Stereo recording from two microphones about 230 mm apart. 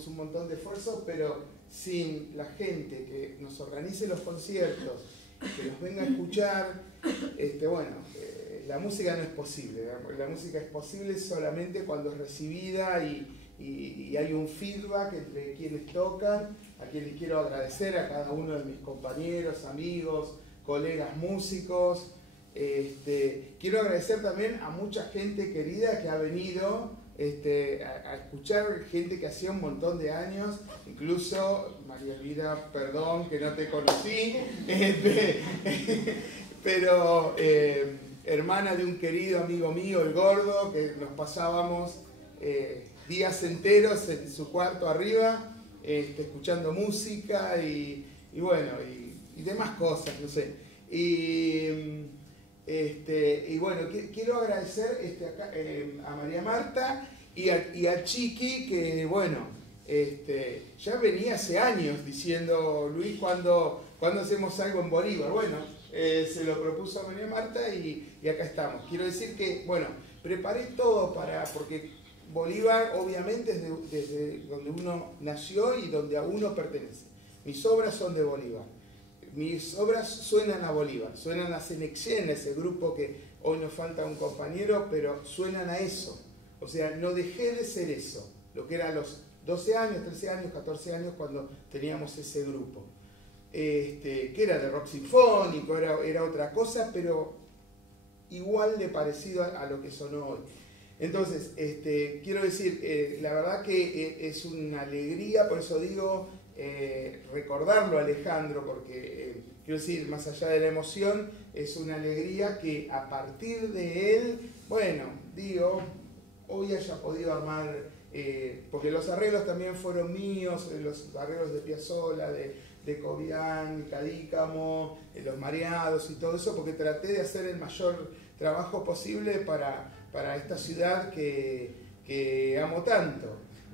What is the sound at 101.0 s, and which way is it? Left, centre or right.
A man's voice, left.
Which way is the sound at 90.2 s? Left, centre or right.
Left.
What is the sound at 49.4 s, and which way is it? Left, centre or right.
Speech, left.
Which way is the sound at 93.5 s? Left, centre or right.
Left.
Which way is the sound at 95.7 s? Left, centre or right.
Left.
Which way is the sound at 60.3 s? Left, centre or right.
Left.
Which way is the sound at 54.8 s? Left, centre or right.
Left.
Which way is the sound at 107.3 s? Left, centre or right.
Left.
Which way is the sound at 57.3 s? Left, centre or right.
Left.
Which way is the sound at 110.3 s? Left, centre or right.
Left.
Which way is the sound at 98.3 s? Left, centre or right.
Left.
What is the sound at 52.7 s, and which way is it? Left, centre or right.
Speech, left.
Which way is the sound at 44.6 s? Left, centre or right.
Left.